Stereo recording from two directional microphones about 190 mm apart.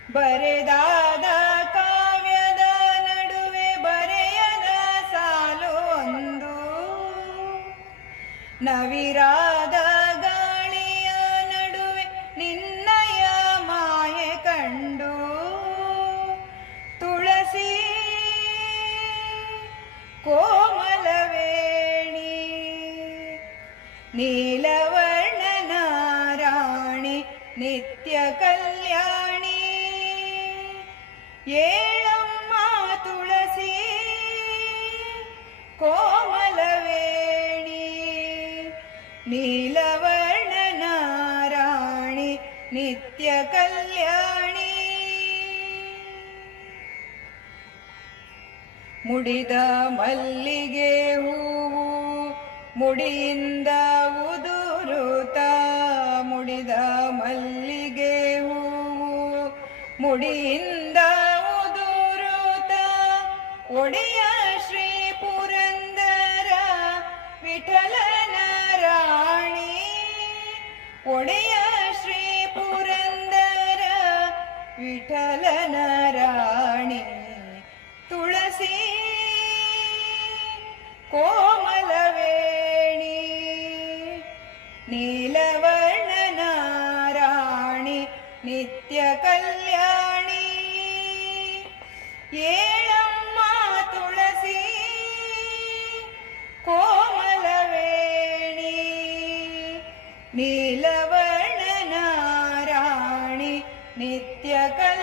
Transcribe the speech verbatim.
ಬರೆದಾದ ಕಾವ್ಯದ ನಡುವೆ ಬರೆಯದ ಸಾಲೊಂದು, ನವಿರಾದ ಗಾಳಿಯ ನಡುವೆ ನಿನ್ನಯ ಮಾಯೆ ಕಂಡು, ತುಳಸಿ ಕೋಮಲವೇಣಿ ನೀಲವರ್ಣನ ರಾಣಿ ನಿತ್ಯ ಕಲ್ಯಾಣಿ, ಏಳಮ್ಮ ತುಳಸಿ ಕೋಮಲವೇಣಿ ನೀಲವರ್ಣನ ರಾಣಿ ನಿತ್ಯ ಕಲ್ಯಾಣಿ. ಮುಡಿದ ಮಲ್ಲಿಗೆ ಹೂವು ಮುಡಿಯಿಂದ ಉದುರುತ್ತ, ಮುಡಿದ ಮಲ್ಲಿಗೆ ಹೂವು ಮುಡಿಯಿಂದ ಉದುರುತ್ತ, ಒಡೆಯ ಶ್ರೀ ಪುರಂದರ ವಿಠಲನ ರಾಣಿ, ಒಡೆಯ ಶ್ರೀ ಪುರಂದರ ವಿಠಲನ ರಾಣಿ, ತುಳಸಿ ಕೋಮಲವೇಣಿ ನೀಲವರ್ಣನ ರಾಣಿ ನಿತ್ಯ ಕಲ್ಯಾಣಿ, ಏಳಮ್ಮ ತುಳಸಿ ಕೋಮಲವೇಣಿ ನೀಲವರ್ಣನ ರಾಣಿ ನಿತ್ಯ ಕಲ್ಯಾಣಿ.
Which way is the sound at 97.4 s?
40° right (ahead or behind).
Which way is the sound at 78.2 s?
35° right (ahead or behind).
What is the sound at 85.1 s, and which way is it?
Music, 40° right (ahead or behind).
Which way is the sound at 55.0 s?
35° right (ahead or behind).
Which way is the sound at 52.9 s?
40° right (ahead or behind).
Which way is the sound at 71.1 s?
40° right (ahead or behind).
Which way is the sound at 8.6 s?
35° right (ahead or behind).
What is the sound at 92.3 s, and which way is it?
Child singing, 40° right (ahead or behind).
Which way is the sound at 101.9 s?
40° right (ahead or behind).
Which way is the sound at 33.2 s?
35° right (ahead or behind).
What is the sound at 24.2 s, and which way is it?
Music, 40° right (ahead or behind).